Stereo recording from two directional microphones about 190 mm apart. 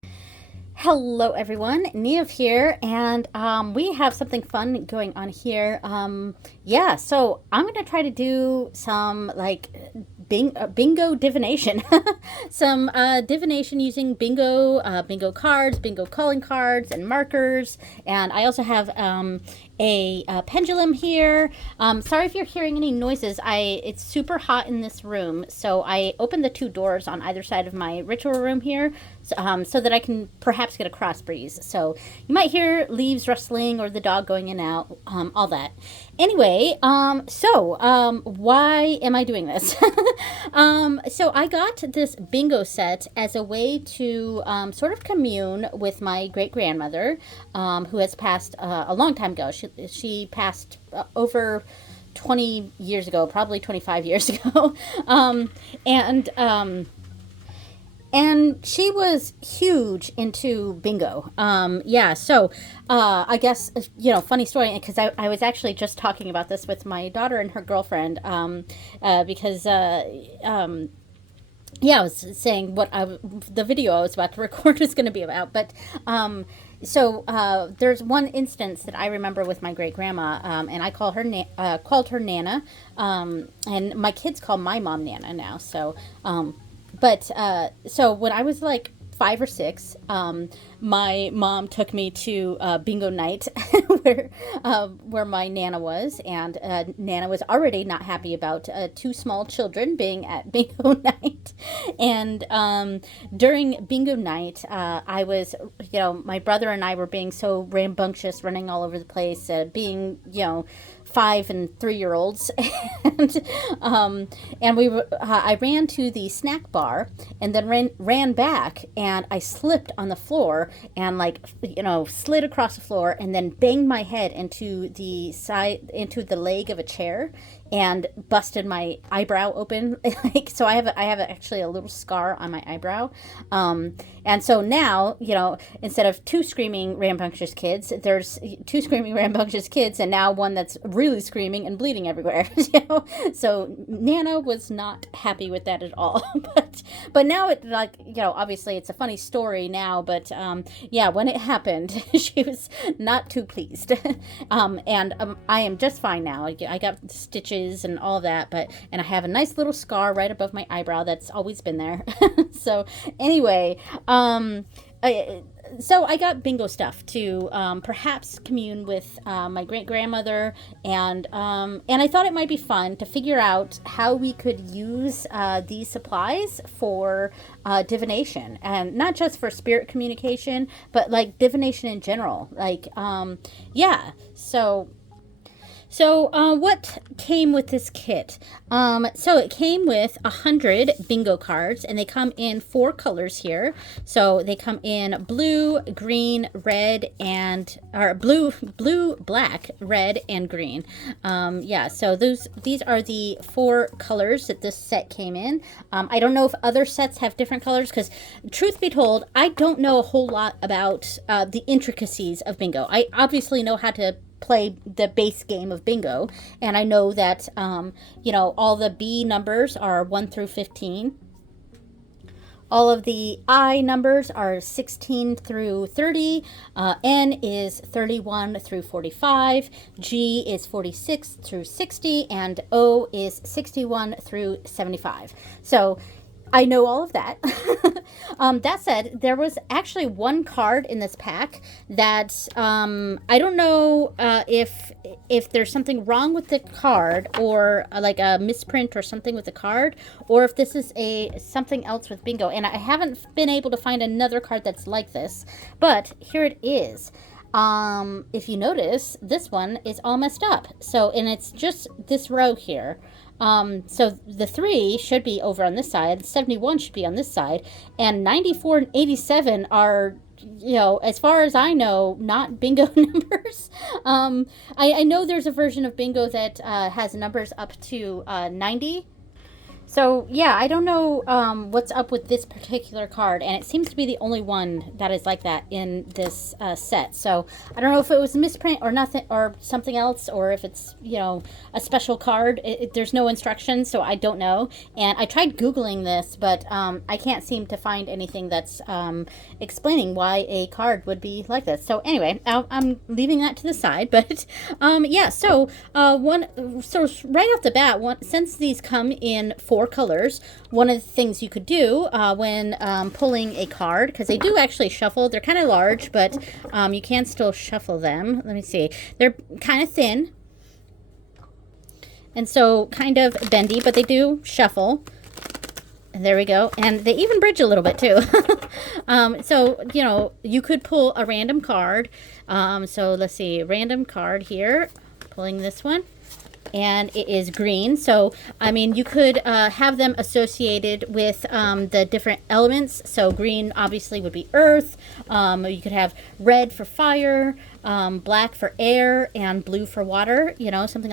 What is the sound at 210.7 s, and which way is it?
A woman's voice, 30° right (ahead or behind).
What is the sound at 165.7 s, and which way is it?
A woman's voice, 20° right (ahead or behind).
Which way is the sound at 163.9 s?
5° right (ahead or behind).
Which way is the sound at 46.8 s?
20° right (ahead or behind).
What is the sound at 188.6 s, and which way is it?
Speech, 15° right (ahead or behind).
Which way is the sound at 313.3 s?
Centre (ahead or behind).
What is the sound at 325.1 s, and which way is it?
Computer keyboard, 10° right (ahead or behind).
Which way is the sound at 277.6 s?
5° left (ahead or behind).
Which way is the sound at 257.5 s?
10° right (ahead or behind).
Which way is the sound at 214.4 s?
10° right (ahead or behind).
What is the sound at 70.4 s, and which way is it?
Speech, 30° right (ahead or behind).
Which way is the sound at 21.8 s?
25° right (ahead or behind).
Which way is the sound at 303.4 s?
25° right (ahead or behind).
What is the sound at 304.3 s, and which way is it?
A woman's voice, 35° right (ahead or behind).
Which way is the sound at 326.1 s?
35° right (ahead or behind).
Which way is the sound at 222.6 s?
5° right (ahead or behind).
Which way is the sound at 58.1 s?
15° right (ahead or behind).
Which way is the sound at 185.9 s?
30° right (ahead or behind).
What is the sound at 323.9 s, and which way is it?
A woman's voice, 35° right (ahead or behind).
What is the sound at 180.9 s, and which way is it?
A woman's voice, 5° right (ahead or behind).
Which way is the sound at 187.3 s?
30° right (ahead or behind).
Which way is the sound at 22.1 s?
Centre (ahead or behind).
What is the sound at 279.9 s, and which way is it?
A woman's voice, 10° right (ahead or behind).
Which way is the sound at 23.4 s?
5° right (ahead or behind).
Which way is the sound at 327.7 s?
40° right (ahead or behind).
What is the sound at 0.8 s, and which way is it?
A woman's voice, 5° right (ahead or behind).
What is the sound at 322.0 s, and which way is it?
Speech, 30° right (ahead or behind).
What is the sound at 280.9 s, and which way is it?
A woman's voice, 10° right (ahead or behind).